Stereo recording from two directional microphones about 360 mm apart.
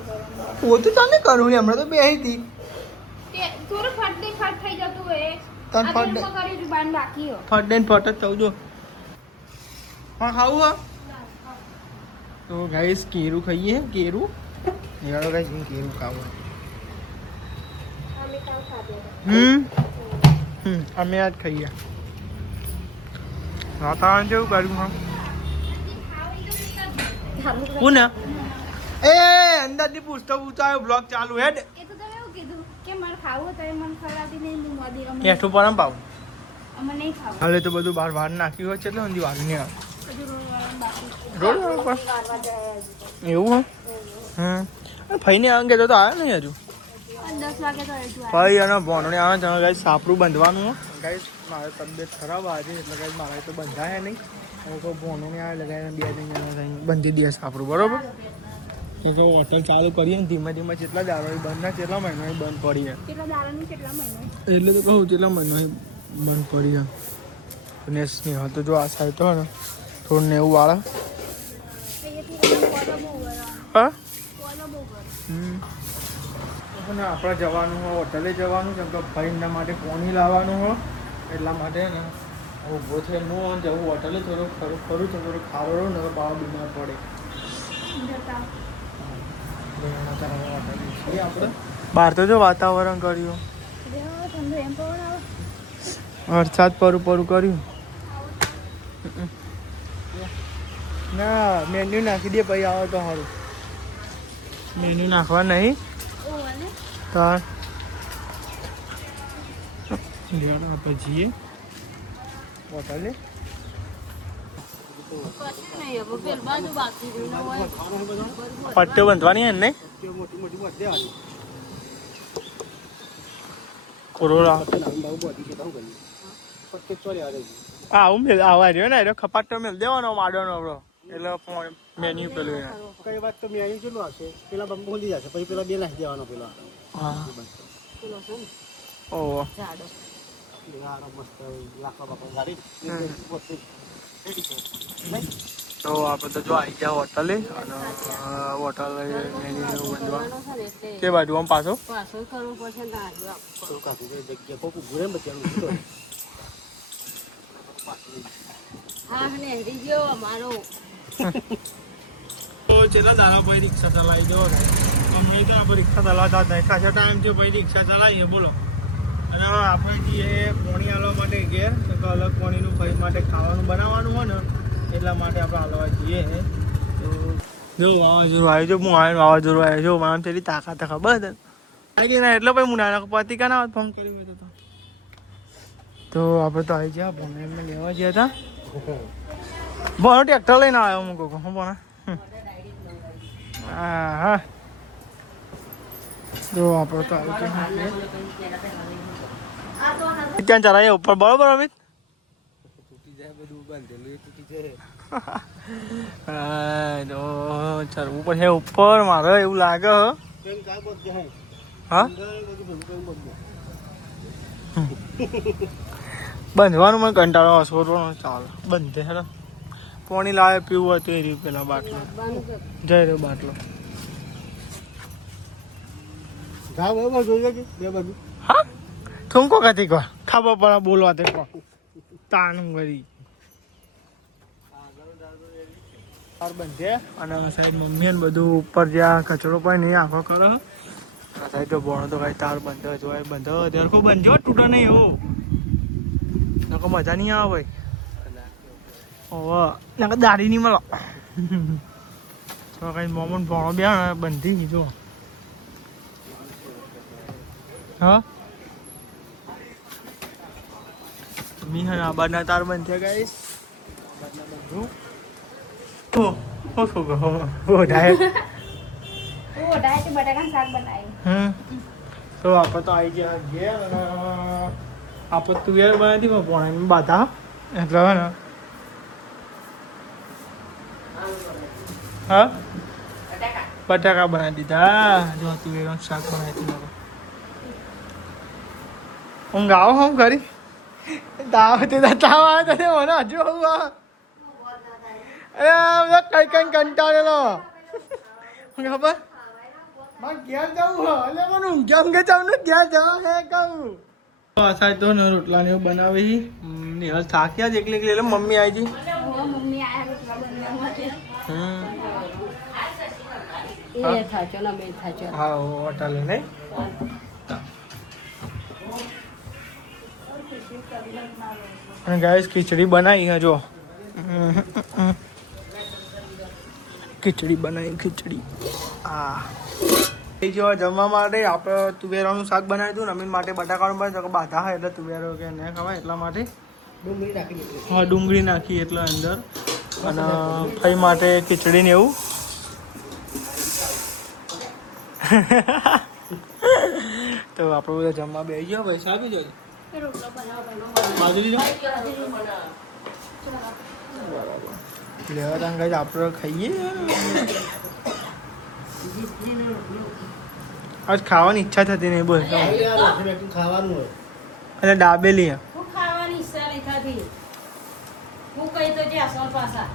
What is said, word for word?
પોતું ચાલે કરું ને હમણાં તો બેહી હતી તે થોડો ફટ દે ફટ થઈ જતું હોય તન ફટ દે કરી જુબાન બાકી હો ફટ દે ફટ જ ચાવજો હા ખાવું તો ગાઈસ કેરું ખાઈએ કેરું યાર ગાઈસ કેરું ખાવું અમે કાવ ખાધે હમ હમ અમે આજ ખાઈએ વાતાવરણ જેવું કર્યું હા કોને એ અંદાજથી પૂછતો પૂછાયો બ્લોગ ચાલુ હેડ એ તો તમે એવું કીધું કે માર ખાવું તો મન ખરાદી નહીં હું મોદી રમ એઠું પરમ પાવ અમે નહીં ખાવ હાલે તો બધું બાર વાર નાખ્યું હોય છે એટલે અંદી વાર નહીં આવે રોડ પર એવું હમ ફઈને અંગે તો આવ્યો નહીં હજુ દસ વાગે તો ભાઈ અને ભોનોને આવે છે ગાઈસ સાપરું બંધવાનું ગાઈસ મારે તબિયત ખરાબ આજે એટલે ગાઈસ મારે તો બંધાય નહીં હવે તો ભોનોને આવે લગાવીને બે જણ બંધી દે સાપરું બરોબર તો હોટલ ચાલુ કરીએ ને ધીમે ધીમે કેટલા દારો બંધ ના કેટલા મહિનો બંધ પડી કેટલા દારાનું કેટલા મહિનો એટલે તો કહું કેટલા મહિનો બંધ પડી જાય ને સ્નેહ તો જો આ સાઈડ તો ને થોડું નેવું વાળા હા હમ આપણે જવાનું હોય હોટલે જવાનું કેમ કે ભાઈના માટે પોણી લાવવાનું હોય એટલા માટે ને ઊભો થઈને હું જવું હોટલે થોડું ખરું ખરું તો થોડું ખાવાનું ને બાવા બીમાર પડે આપણે બહાર તો જો વાતાવરણ કર્યું વરસાદ પરું પરું કર્યું ના મેન્યુ નાખી દે પછી આવે તો સારું મેન્યુ નાખવા નહીં તાર આપણે જઈએ હોટલે પટ્ટીઓ બંધવાની હે નહીં આવું મેલ આવા રહ્યો ને એ ખપાટ મેલ દેવાનો માડવાનો આપણો એટલે મેન્યુ પેલું કઈ વાત તો મેન્યુ કેટલું આવશે પેલા બંધ બોલી જશે પછી પેલા બે નાખી દેવાનો પેલા હા ઓહ તો આપણે તો જો આવી ગયા હોટલે અને હોટલ કે બાજુ આમ પાછો ચેલા દાડા પછી રિક્ષા ચલાવી દો અમે તો આપણે રિક્ષા ચલાવતા હતા ખાસા ટાઈમ થયો પછી રિક્ષા ચલાવીએ બોલો અને આપણે જઈએ પોણી હાલવા માટે ઘેર અલગ પોણીનું ભાઈ માટે ખાવાનું બનાવવાનું હોય ને એટલા માટે આપણે હાલવા જઈએ તો જો વાવાઝોડું આવ્યું છે હું આવ્યો વાવાઝોડું આવ્યો જો મારા પેલી તાકાત ખબર હતી આવી ગઈ ના એટલે પછી હું નાના પતિ કા ના ફોન કર્યું હોય તો તો આપણે તો આવી ગયા ભણે એમને લેવા ગયા હતા ભણો ટ્રેક્ટર લઈને આવ્યો હું કહું હું ભણે હા હા જો આપણે તો આવી ગયા ક્યાં ચલાવીએ ઉપર બરોબર અમિત તૂટી જાય બધું બાંધેલું એ તૂટી જાય. હા તો ચાલ ઉપર છે ઉપર મારે એવું લાગે હા બંધવાનું મને કંટાળો સોરવાનો ચાલો બંધે હેલો પાણી લાવે પીવું હતું એ રહ્યું પેલા બાટલો જઈ રહ્યો બાટલો હા ઠુમકો કાથી કહો ખબર પડે બોલવા તે કહો તાન કરી બંધે અને સાઈડ મમ્મી ને બધું ઉપર જ્યાં કચરો પણ નહીં આખો કરો સાઈડ તો ભણો તો કઈ તાર બંધો જોવાય બંધો દેરખો બંધો તૂટે નહીં એવો નકો મજા નહીં આવે ભાઈ ઓહો નકો દાઢી નહીં મળો તો કઈ મોમન ભણો બે બંધી જો હા મી હા બારના તાર બંધ થયા ગાઈસ બારના બંધું ઓ ઓ ઓ ઓ ડાયટ ઓ ડાયટ બટાકાનું શાક બનાવ્યું હમ તો આપણે તો આવી ગયા ઘેર અને આપણે તુવેર બનાવી હતી પણ બાધા એટલે હે ને હા બટાકા બટાકા બનાવી દીધા જો તુવેરનું શાક બનાવી દીધું હું ગાવ હમ કરી તાવ તે તાવ આવે તો મને હજુ આવું આ અરે કઈ કઈ કંટાળેલો ખબર માં ક્યાં જવું એટલે મને ઊંઘ્યા ઊંઘે જાવ ને ક્યાં જવા હે કહું સાહેબ તો ને રોટલા ને એવું બનાવી નિહલ થાક્યા જ એકલી એકલી એટલે મમ્મી આવી ગઈ મમ્મી આયા રોટલા બનાવવા માટે હમ એ થાચો ના બે થાચો હા હોટલ ને અને ગાઈસ ખીચડી બનાવી હે જો ખીચડી બનાવી ખીચડી હા એ જો જમવા માટે આપણે તુવેરાનું શાક બનાવ્યું હતું નમીન માટે બટાકાનું બનાવ્યું બાધા હોય એટલે તુવેરો કે ન ખવાય એટલા માટે ડુંગળી નાખી હા ડુંગળી નાખી એટલે અંદર અને ફઈ માટે ખીચડી ને એવું તો આપણે બધા જમવા બેસી ગયો પૈસા આપી જો લેવા તાં કઈ આપણે ખાઈએ આજ ખાવાની ઈચ્છા થતી નહીં બોલ ખાવાનું હોય એટલે દાબેલી ખાવાની ઈચ્છા નહીં થતી હું કઈ તો જ્યાં પાછા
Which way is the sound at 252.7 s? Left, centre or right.
Centre.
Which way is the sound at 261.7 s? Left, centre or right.
Centre.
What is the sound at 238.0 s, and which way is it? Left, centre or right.
Speech, centre.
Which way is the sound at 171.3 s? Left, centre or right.
Centre.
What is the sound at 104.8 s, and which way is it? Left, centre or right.
Speech, centre.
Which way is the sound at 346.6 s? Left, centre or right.
Centre.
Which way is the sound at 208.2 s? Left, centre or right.
Centre.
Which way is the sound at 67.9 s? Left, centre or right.
Centre.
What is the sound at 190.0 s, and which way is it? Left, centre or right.
Speech, centre.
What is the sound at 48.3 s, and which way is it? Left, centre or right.
Speech, centre.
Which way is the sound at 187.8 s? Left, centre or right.
Centre.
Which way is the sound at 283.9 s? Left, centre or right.
Centre.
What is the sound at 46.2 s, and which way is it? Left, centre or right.
Speech, centre.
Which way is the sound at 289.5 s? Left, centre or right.
Centre.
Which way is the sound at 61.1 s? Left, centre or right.
Centre.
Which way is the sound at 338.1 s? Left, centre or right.
Centre.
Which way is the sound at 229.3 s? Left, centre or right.
Centre.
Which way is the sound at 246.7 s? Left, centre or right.
Centre.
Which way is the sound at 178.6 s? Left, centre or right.
Centre.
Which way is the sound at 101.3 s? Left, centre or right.
Centre.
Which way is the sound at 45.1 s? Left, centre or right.
Centre.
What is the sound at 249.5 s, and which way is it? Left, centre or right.
Speech, centre.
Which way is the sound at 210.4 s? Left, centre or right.
Left.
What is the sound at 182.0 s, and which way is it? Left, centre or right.
Speech, centre.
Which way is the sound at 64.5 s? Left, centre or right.
Centre.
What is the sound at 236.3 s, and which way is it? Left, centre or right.
Speech, centre.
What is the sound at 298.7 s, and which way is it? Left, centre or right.
A woman's voice, centre.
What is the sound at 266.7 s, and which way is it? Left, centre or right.
Speech, centre.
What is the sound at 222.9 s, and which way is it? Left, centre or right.
Speech, left.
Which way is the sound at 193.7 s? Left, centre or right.
Centre.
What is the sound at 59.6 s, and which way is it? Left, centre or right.
Speech, centre.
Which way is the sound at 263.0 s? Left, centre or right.
Left.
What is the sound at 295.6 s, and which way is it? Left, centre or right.
A woman's voice, centre.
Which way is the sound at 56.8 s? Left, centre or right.
Centre.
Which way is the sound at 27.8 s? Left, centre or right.
Centre.